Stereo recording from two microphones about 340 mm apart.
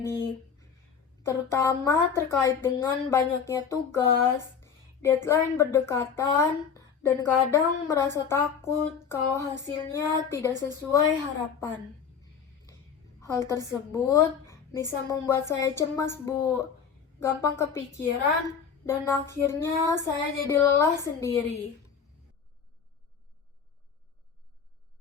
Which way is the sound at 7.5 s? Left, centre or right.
Centre.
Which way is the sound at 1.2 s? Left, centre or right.
Centre.